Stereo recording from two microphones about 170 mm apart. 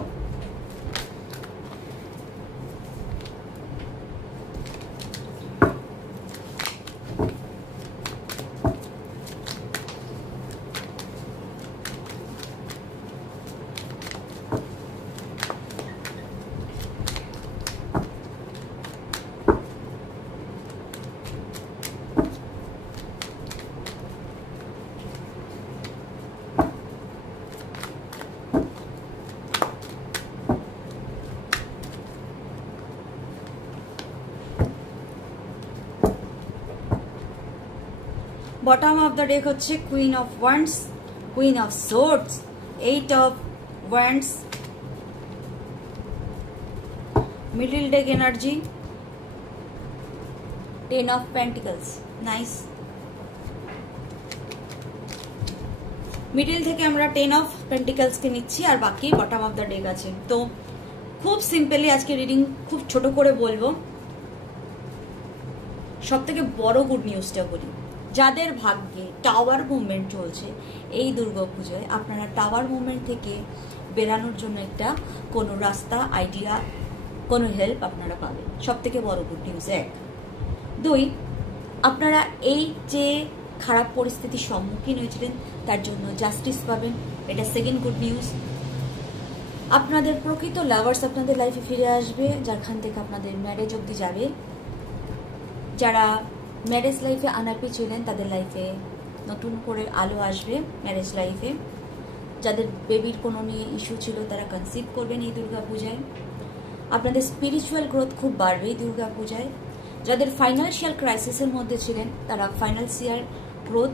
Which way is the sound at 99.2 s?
25° left (ahead or behind).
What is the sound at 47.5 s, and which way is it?
A woman's voice, 35° left (ahead or behind).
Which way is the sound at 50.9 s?
30° left (ahead or behind).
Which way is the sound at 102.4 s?
25° left (ahead or behind).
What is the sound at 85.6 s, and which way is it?
A woman's voice, 30° left (ahead or behind).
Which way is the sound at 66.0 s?
45° left (ahead or behind).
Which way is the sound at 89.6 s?
30° left (ahead or behind).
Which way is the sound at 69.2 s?
35° left (ahead or behind).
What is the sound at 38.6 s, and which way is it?
A woman's voice, 35° left (ahead or behind).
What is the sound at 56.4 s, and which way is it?
A woman's voice, 35° left (ahead or behind).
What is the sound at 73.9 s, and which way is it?
A woman's voice, 30° left (ahead or behind).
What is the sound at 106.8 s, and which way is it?
A woman's voice, 30° left (ahead or behind).